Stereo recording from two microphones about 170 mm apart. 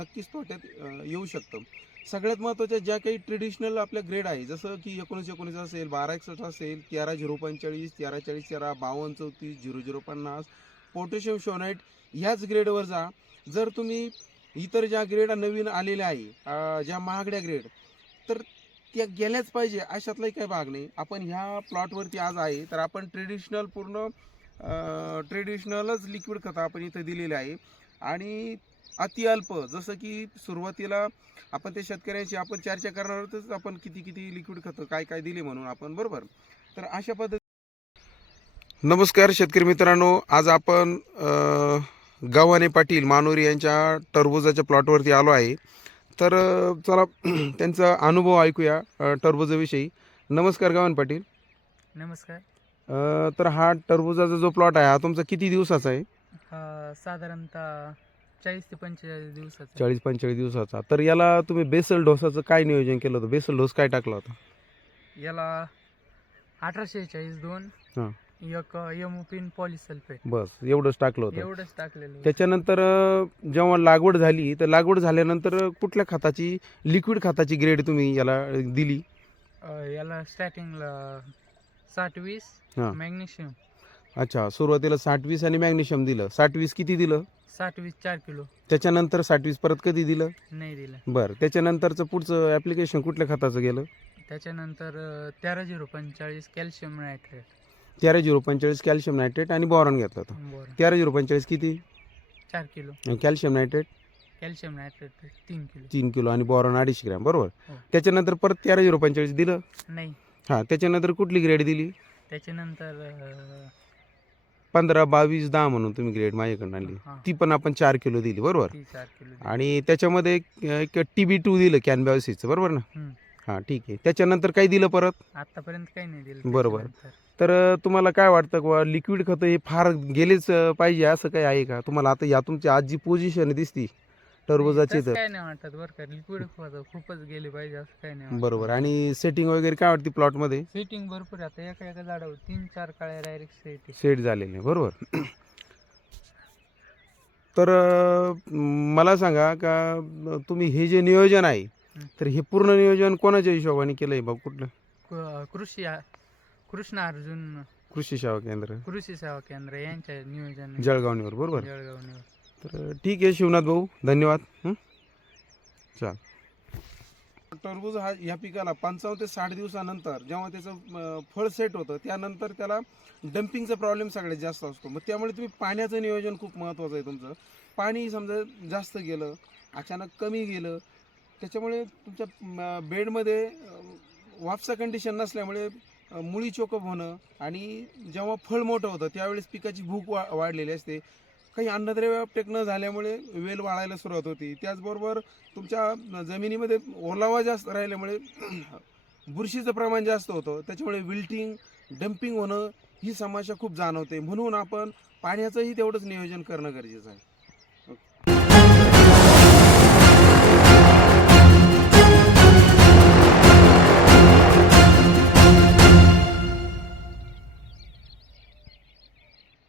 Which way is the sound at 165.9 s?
5° left (ahead or behind).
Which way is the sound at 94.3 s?
Centre (ahead or behind).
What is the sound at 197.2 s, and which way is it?
Speech, 40° right (ahead or behind).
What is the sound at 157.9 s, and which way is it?
Speech, 10° left (ahead or behind).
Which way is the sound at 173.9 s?
40° right (ahead or behind).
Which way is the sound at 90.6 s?
5° right (ahead or behind).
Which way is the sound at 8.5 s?
20° right (ahead or behind).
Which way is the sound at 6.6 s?
40° right (ahead or behind).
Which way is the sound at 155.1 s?
15° right (ahead or behind).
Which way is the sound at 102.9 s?
25° left (ahead or behind).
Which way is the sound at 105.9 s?
25° left (ahead or behind).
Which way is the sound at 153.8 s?
10° left (ahead or behind).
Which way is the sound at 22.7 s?
5° right (ahead or behind).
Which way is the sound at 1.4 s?
35° right (ahead or behind).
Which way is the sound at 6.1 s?
15° right (ahead or behind).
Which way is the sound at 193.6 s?
15° right (ahead or behind).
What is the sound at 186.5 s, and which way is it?
Speech, 40° right (ahead or behind).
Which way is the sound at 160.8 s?
15° left (ahead or behind).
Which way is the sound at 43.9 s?
10° left (ahead or behind).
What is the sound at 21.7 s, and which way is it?
Speech, 25° right (ahead or behind).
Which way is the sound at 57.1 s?
Centre (ahead or behind).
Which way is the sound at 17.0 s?
35° right (ahead or behind).